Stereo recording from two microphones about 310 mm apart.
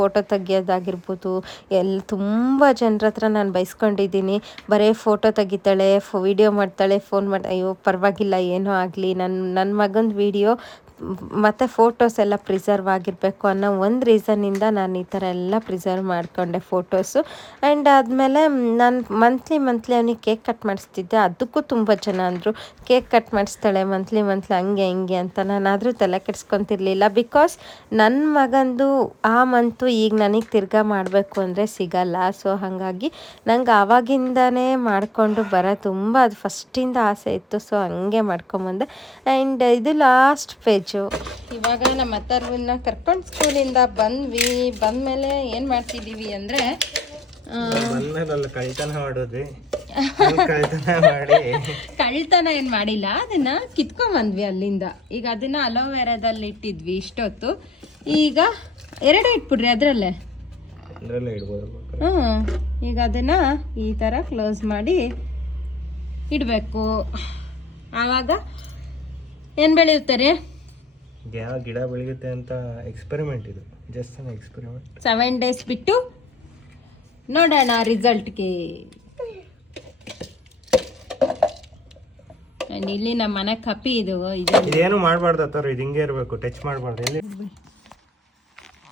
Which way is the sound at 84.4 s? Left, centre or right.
Centre.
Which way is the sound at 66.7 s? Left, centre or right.
Left.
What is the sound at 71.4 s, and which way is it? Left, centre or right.
Speech, centre.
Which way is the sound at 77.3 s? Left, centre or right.
Left.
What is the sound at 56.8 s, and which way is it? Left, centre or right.
Speech, centre.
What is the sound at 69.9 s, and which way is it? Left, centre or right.
Speech, centre.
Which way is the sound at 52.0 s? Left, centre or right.
Centre.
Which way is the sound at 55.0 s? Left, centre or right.
Centre.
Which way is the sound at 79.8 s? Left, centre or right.
Centre.